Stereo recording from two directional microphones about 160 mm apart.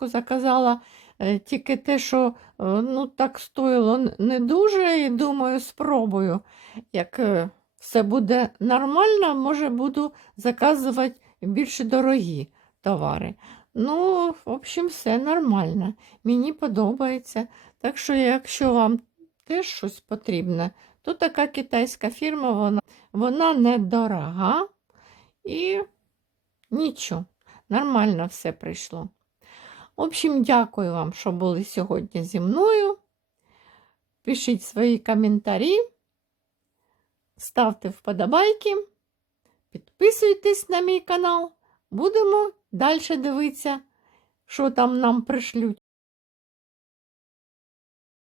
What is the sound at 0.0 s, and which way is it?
Speech, 40° right (ahead or behind).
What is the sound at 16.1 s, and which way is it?
A woman's voice, 40° right (ahead or behind).